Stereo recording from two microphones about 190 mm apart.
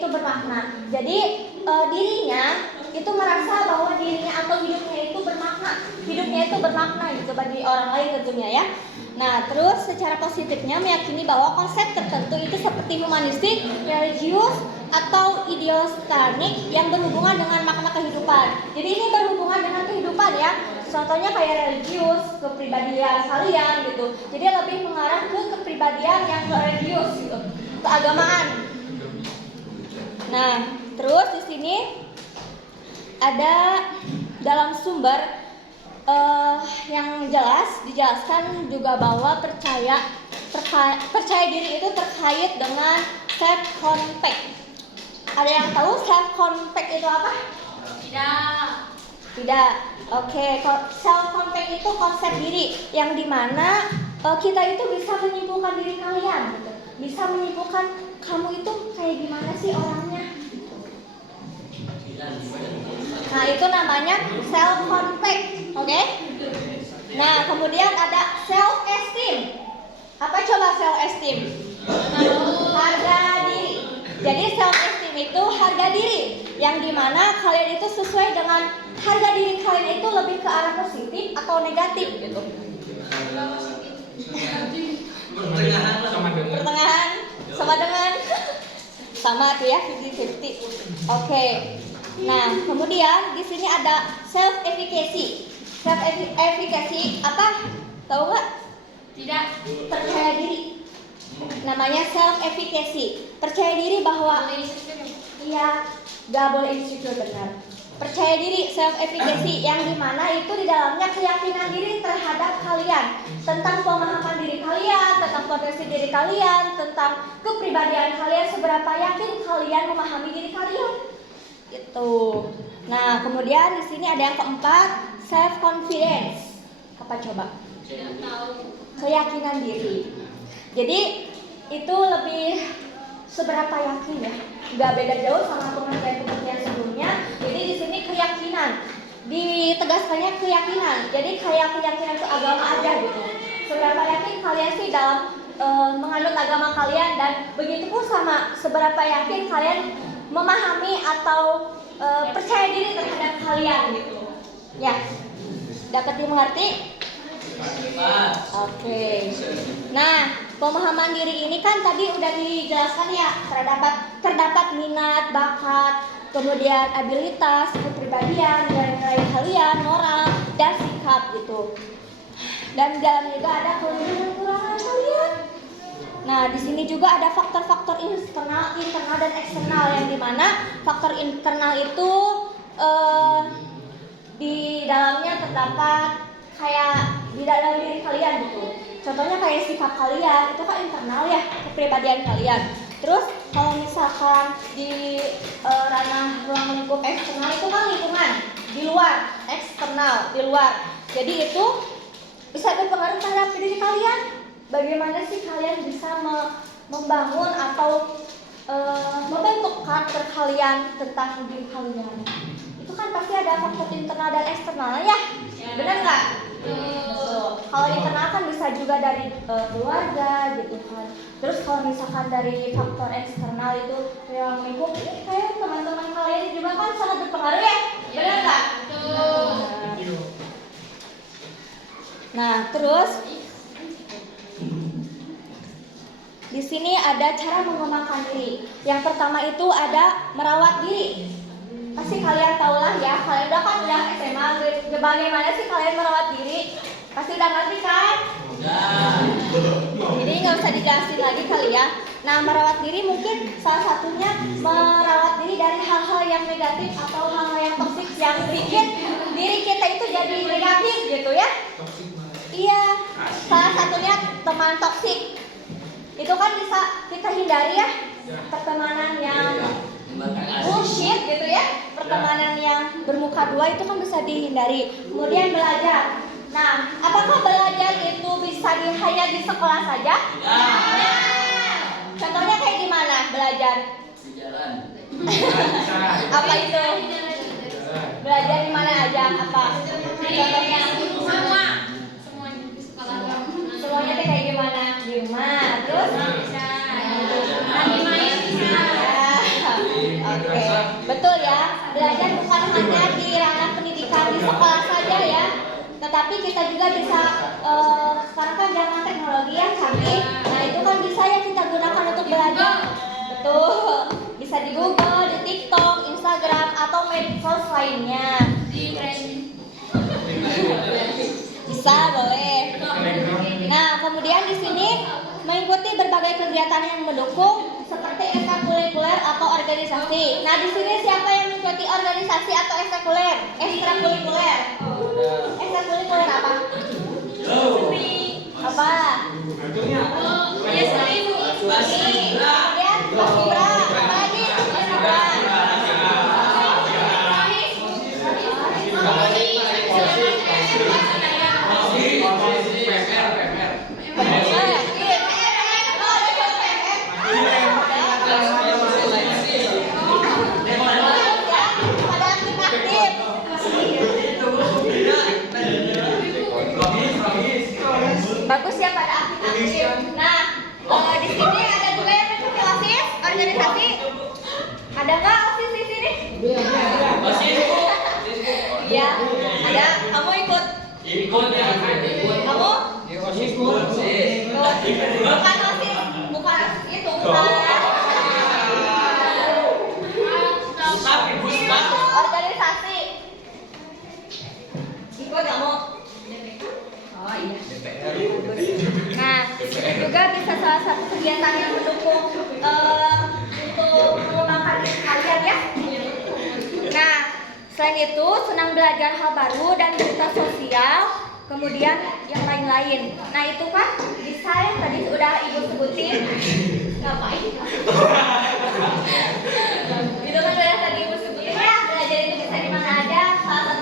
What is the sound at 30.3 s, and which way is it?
A woman's voice, 25° left (ahead or behind).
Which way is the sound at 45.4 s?
35° left (ahead or behind).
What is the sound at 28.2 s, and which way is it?
A woman's voice, 20° left (ahead or behind).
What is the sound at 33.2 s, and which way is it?
A woman's voice, 25° left (ahead or behind).